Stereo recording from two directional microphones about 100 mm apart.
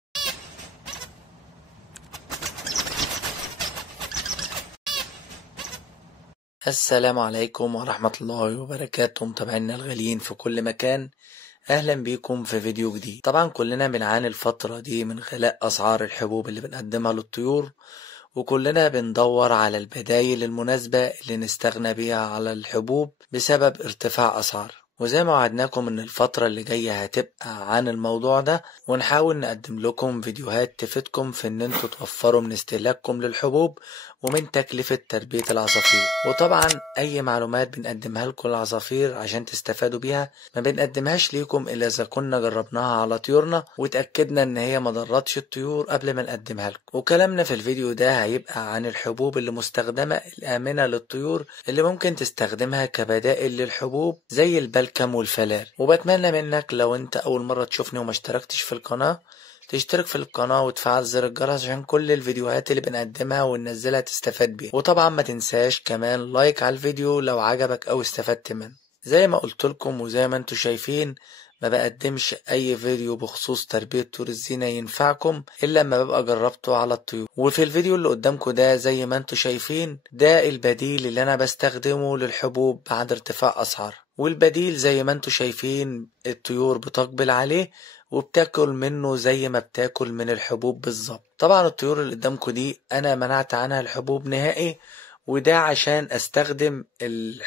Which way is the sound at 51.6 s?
35° left (ahead or behind).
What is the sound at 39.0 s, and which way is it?
Speech, 35° left (ahead or behind).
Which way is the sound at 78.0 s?
35° left (ahead or behind).